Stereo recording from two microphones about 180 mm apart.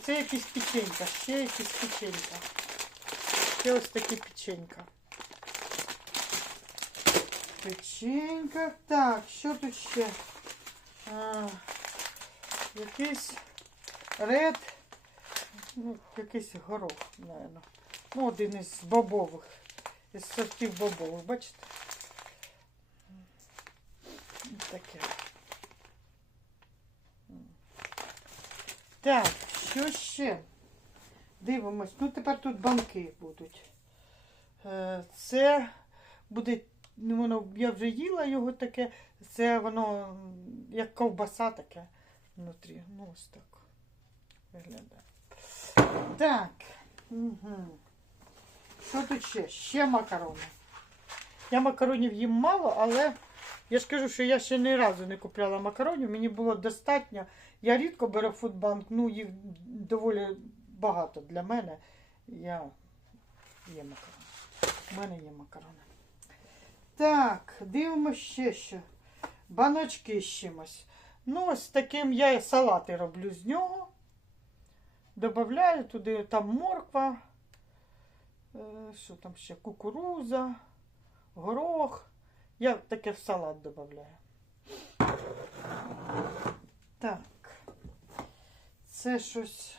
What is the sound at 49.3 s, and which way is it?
Speech, 5° right (ahead or behind).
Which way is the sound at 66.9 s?
5° right (ahead or behind).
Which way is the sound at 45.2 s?
10° right (ahead or behind).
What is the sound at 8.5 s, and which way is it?
A child's voice, 5° right (ahead or behind).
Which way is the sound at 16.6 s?
5° right (ahead or behind).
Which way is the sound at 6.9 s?
35° right (ahead or behind).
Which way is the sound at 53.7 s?
Centre (ahead or behind).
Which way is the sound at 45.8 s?
35° right (ahead or behind).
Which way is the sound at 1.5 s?
5° right (ahead or behind).